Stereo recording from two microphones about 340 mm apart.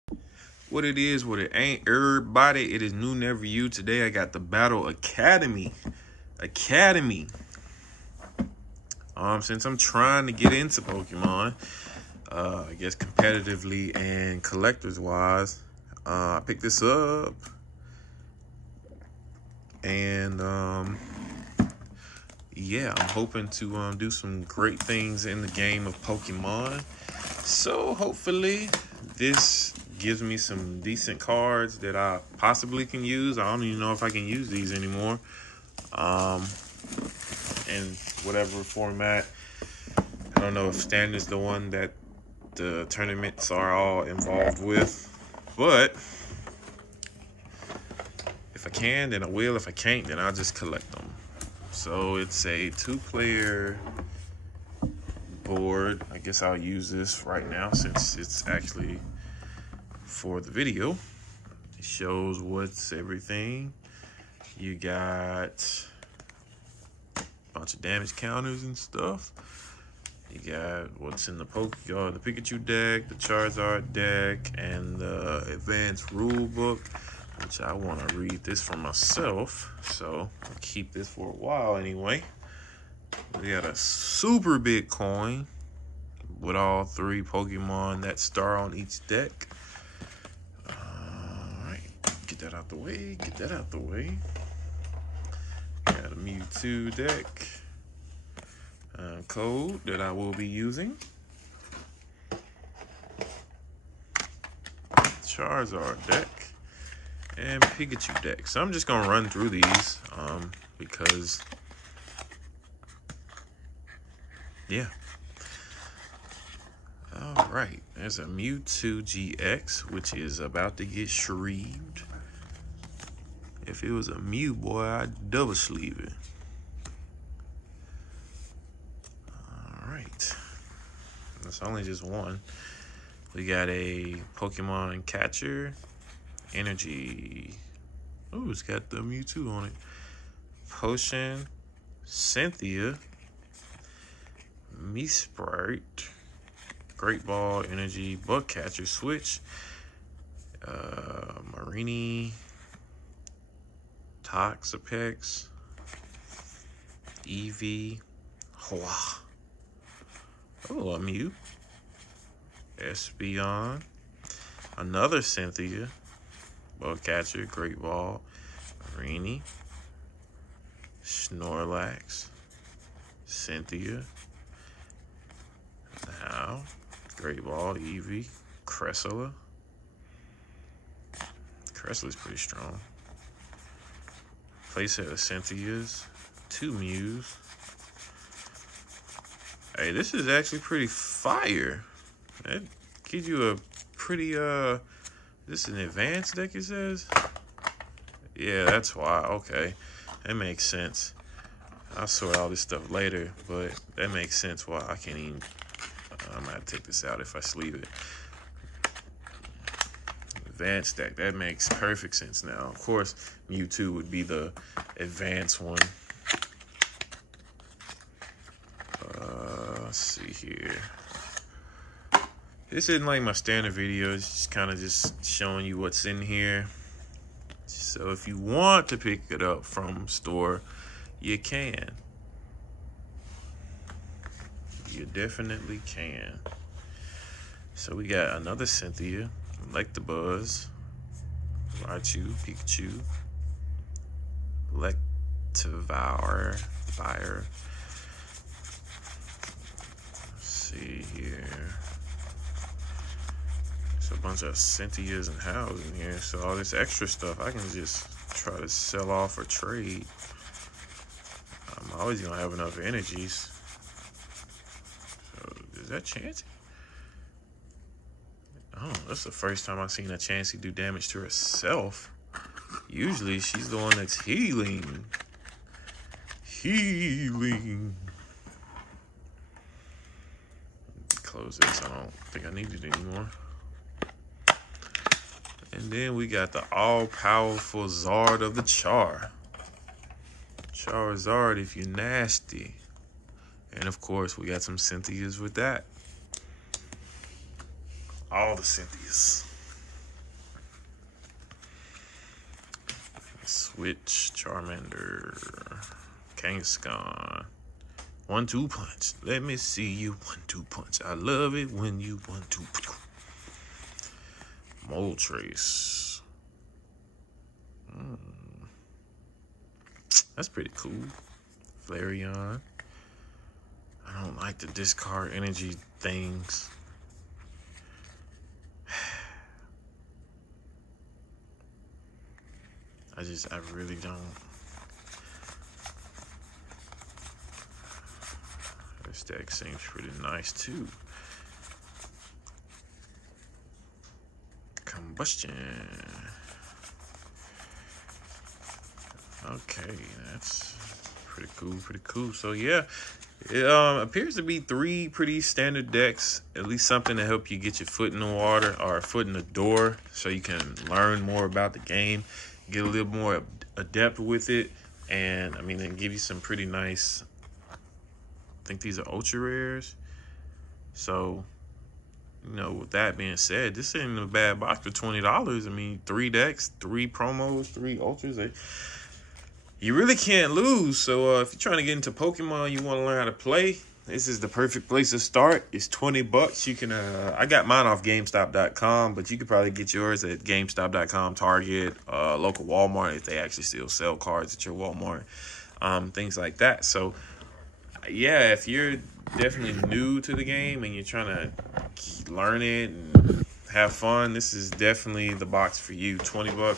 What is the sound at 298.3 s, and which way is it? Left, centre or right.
Speech, centre.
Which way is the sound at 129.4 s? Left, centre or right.
Centre.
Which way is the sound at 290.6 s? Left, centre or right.
Centre.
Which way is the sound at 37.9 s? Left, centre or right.
Left.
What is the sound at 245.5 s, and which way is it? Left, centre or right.
Speech, centre.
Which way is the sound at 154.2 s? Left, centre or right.
Centre.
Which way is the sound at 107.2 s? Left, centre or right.
Centre.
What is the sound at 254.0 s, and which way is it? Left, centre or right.
Speech, centre.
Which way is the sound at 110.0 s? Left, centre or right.
Centre.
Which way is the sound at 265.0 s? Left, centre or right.
Centre.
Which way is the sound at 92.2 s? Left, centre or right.
Centre.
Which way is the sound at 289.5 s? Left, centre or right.
Left.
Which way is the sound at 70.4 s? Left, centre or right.
Centre.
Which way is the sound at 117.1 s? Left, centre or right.
Centre.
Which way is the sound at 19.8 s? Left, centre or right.
Centre.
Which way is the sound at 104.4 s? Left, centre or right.
Centre.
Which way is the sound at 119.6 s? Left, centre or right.
Centre.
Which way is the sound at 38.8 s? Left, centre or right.
Centre.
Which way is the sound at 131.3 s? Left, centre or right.
Centre.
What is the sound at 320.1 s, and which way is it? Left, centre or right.
Speech, centre.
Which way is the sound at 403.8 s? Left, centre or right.
Centre.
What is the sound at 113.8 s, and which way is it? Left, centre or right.
Pant, centre.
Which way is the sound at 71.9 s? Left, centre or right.
Centre.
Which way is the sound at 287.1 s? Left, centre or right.
Centre.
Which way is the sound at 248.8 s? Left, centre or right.
Centre.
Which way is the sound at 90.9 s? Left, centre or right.
Centre.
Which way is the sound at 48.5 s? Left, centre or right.
Centre.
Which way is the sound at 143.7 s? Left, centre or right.
Centre.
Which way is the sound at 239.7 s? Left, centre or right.
Centre.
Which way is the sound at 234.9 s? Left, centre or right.
Centre.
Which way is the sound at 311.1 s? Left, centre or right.
Centre.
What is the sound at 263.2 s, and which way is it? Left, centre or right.
Speech, centre.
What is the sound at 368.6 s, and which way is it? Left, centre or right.
Speech, centre.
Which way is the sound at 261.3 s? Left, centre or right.
Centre.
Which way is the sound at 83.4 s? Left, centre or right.
Centre.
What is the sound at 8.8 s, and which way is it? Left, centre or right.
Speech, centre.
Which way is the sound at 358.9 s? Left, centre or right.
Centre.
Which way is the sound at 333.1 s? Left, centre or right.
Centre.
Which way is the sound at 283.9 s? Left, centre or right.
Centre.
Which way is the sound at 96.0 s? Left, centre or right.
Centre.